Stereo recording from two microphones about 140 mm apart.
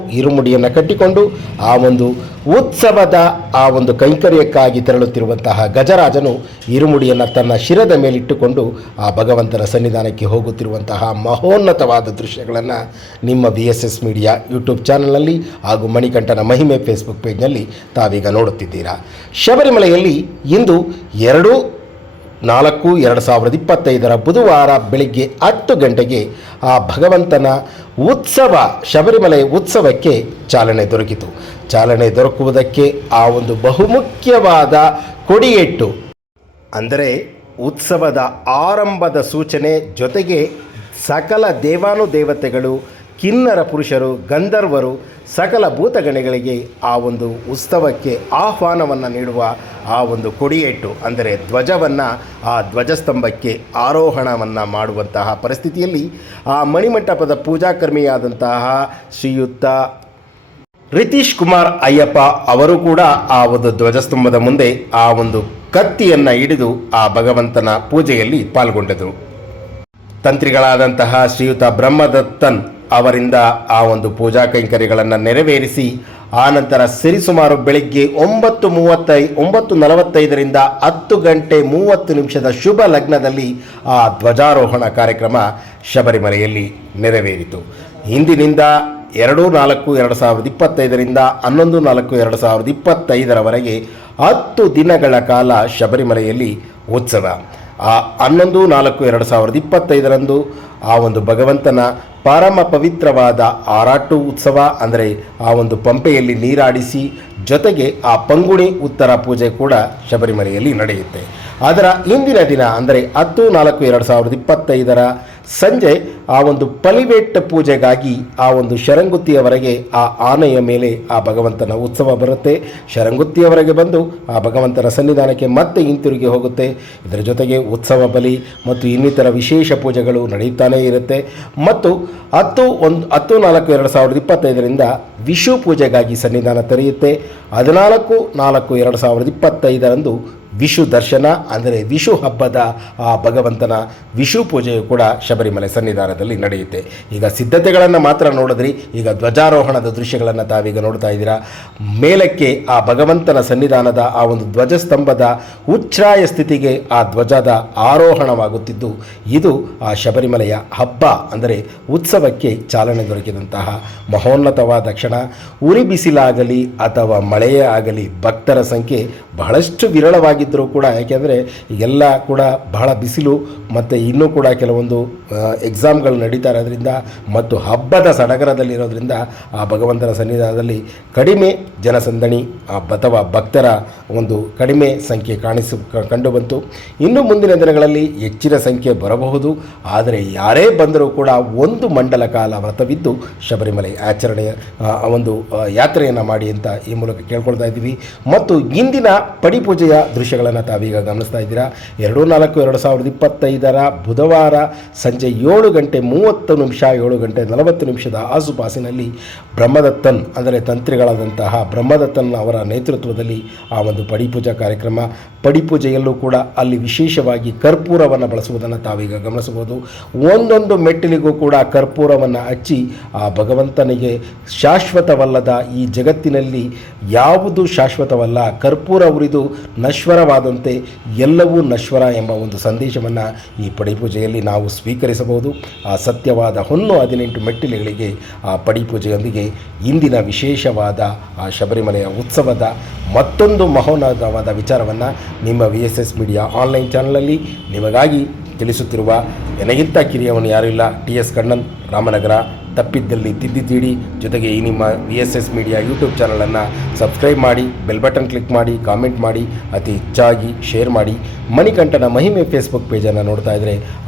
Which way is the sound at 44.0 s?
10° left (ahead or behind).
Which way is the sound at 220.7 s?
5° left (ahead or behind).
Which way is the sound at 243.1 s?
5° left (ahead or behind).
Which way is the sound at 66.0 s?
15° left (ahead or behind).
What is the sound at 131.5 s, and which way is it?
Speech, centre (ahead or behind).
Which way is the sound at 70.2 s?
15° left (ahead or behind).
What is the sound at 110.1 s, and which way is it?
A man's voice, 15° left (ahead or behind).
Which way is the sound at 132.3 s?
5° left (ahead or behind).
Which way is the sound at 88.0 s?
10° left (ahead or behind).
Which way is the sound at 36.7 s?
25° left (ahead or behind).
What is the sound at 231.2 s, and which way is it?
A man's voice, 5° left (ahead or behind).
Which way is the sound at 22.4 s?
5° left (ahead or behind).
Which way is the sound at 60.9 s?
10° left (ahead or behind).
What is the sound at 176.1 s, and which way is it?
A man's voice, 5° left (ahead or behind).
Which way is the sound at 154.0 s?
5° left (ahead or behind).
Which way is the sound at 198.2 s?
5° left (ahead or behind).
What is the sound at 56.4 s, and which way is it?
A man's voice, 15° left (ahead or behind).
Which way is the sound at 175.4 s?
20° left (ahead or behind).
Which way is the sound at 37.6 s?
15° left (ahead or behind).